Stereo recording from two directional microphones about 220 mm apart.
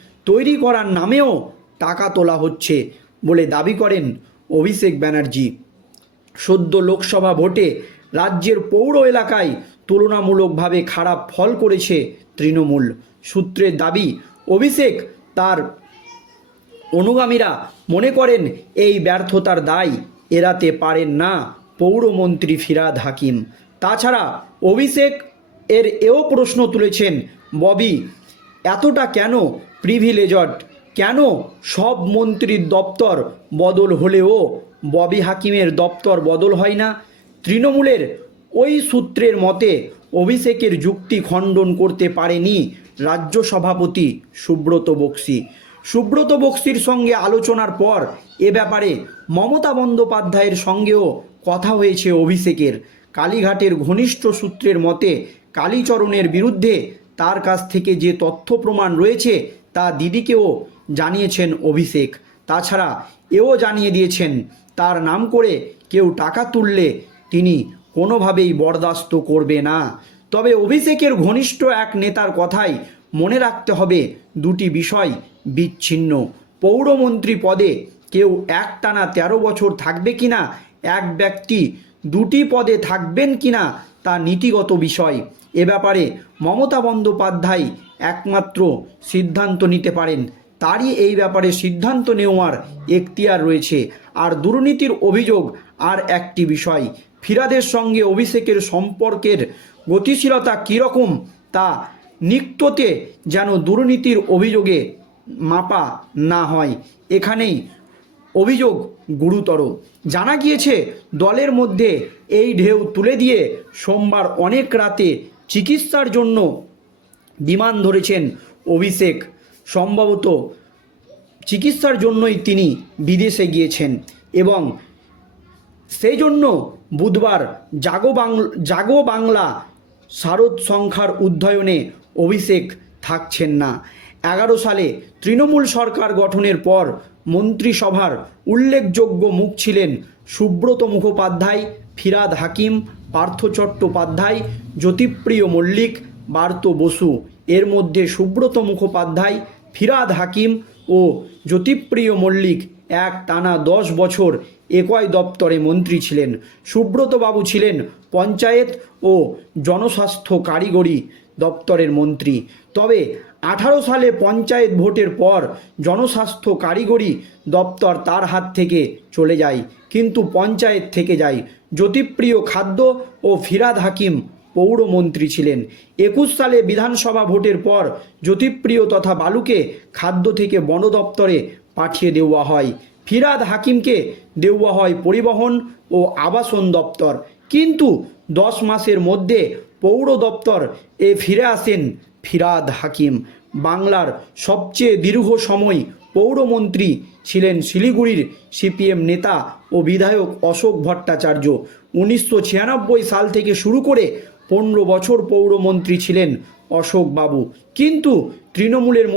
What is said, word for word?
তৈরি করার নামেও টাকা তোলা হচ্ছে বলে দাবি করেন অভিষেক ব্যানার্জি। সদ্য লোকসভা ভোটে রাজ্যের পৌর এলাকায় তুলনামূলকভাবে খারাপ ফল করেছে তৃণমূল। সূত্রের দাবি, অভিষেক তার অনুগামীরা মনে করেন এই ব্যর্থতার দায় এড়াতে পারেন না পৌরমন্ত্রী ফিরহাদ হাকিম। তাছাড়া অভিষেক এর এও প্রশ্ন তুলেছেন ববি, এতটা কেন প্রিভিলেজড, কেন সব মন্ত্রীর দপ্তর বদল হলেও ববি হাকিমের দপ্তর বদল হয় না? তৃণমূলের ওই সূত্রের মতে অভিষেকের যুক্তি খণ্ডন করতে পারেনি রাজ্য সভাপতি সুব্রত বক্সি। সুব্রত বক্সির সঙ্গে আলোচনার পর এ ব্যাপারে মমতা বন্দ্যোপাধ্যায়ের সঙ্গেও কথা হয়েছে অভিষেকের। কালীঘাটের ঘনিষ্ঠ সূত্রের মতে কালীচরণের বিরুদ্ধে তার কাছ থেকে যে তথ্য প্রমাণ রয়েছে তা দিদিকেও জানিয়েছেন অভিষেক। তাছাড়া এও জানিয়ে দিয়েছেন তার নাম করে কেউ টাকা তুললে তিনি কোনোভাবেই বরদাস্ত করবে না। তবে অভিষেকের ঘনিষ্ঠ এক নেতার কথাই মনে রাখতে হবে দুটি বিষয় বিচ্ছিন্ন। পৌরমন্ত্রী পদে কেউ একটানা তেরো বছর থাকবে কিনা, এক ব্যক্তি দুটি পদে থাকবেন কিনা তা নীতিগত বিষয়। এ ব্যাপারে মমতা বন্দ্যোপাধ্যায় একমাত্র সিদ্ধান্ত নিতে পারেন, তারই এই ব্যাপারে সিদ্ধান্ত নেওয়ার এখতিয়ার রয়েছে। আর দুর্নীতির অভিযোগ আর একটি বিষয়। ফিরহাদের সঙ্গে অভিষেকের সম্পর্কের গতিশীলতা কীরকম তা নিত্যতে যেন দুর্নীতির অভিযোগে মাপা না হয়, এখানেই অভিযোগ গুরুতর। জানা গিয়েছে দলের মধ্যে এই ঢেউ তুলে দিয়ে সোমবার অনেক রাতে চিকিৎসার জন্য বিমান ধরেছেন অভিষেক। সম্ভবত চিকিৎসার জন্যই তিনি বিদেশে গিয়েছেন এবং সেই জন্য বুধবার জাগো বাংলা জাগো বাংলা শারদ সংখ্যার উদ্যানে অভিষেক থাকছেন না। এগারো সালে তৃণমূল সরকার গঠনের পর মন্ত্রিসভার উল্লেখযোগ্য মুখ ছিলেন সুব্রত মুখোপাধ্যায়, ফিরহাদ হাকিম, পার্থ চট্টোপাধ্যায়, জ্যোতিপ্রিয় মল্লিক, বার্ত বসু। এর মধ্যে সুব্রত মুখোপাধ্যায়, ফিরহাদ হাকিম ও জ্যোতিপ্রিয় মল্লিক এক টানা দশ বছর একই দপ্তরে মন্ত্রী ছিলেন। সুব্রতবাবু ছিলেন পঞ্চায়েত ও জনস্বাস্থ্য কারিগরি দপ্তরের মন্ত্রী। তবে আঠারো সালে পঞ্চায়েত ভোটের পর জনস্বাস্থ্য কারিগরি দপ্তর তার হাত থেকে চলে যায়, কিন্তু পঞ্চায়েত থেকে যায়। জ্যোতিপ্রিয় খাদ্য ও ফিরহাদ হাকিম পৌরমন্ত্রী ছিলেন। একুশ সালে বিধানসভা ভোটের পর জ্যোতিপ্রিয় তথা বালুকে খাদ্য থেকে বন দপ্তরে পাঠিয়ে দেওয়া হয়। ফিরহাদ হাকিমকে দেওয়া হয় পরিবহন ও আবাসন দপ্তর। কিন্তু দশ মাসের মধ্যে পৌর দপ্তর এ ফিরে আসেন ফিরহাদ হাকিম। বাংলার সবচেয়ে দীর্ঘ সময় পৌরমন্ত্রী ছিলেন শিলিগুড়ির সিপিএম নেতা ও বিধায়ক অশোক ভট্টাচার্য। উনিশশো ছিয়ানব্বই সাল থেকে শুরু করে পনেরো বছর পৌরমন্ত্রী ছিলেন অশোক বাবু। কিন্তু তৃণমূলের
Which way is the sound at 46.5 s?
40° right (ahead or behind).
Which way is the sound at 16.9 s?
40° right (ahead or behind).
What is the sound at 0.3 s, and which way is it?
Speech, 40° right (ahead or behind).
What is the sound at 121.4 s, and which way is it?
A man's voice, 45° right (ahead or behind).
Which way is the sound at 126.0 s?
40° right (ahead or behind).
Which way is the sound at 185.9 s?
45° right (ahead or behind).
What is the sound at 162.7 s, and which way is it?
Speech, 40° right (ahead or behind).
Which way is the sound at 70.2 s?
40° right (ahead or behind).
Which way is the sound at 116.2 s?
40° right (ahead or behind).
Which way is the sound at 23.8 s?
40° right (ahead or behind).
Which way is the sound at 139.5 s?
40° right (ahead or behind).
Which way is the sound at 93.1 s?
45° right (ahead or behind).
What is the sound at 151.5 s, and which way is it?
Speech, 40° right (ahead or behind).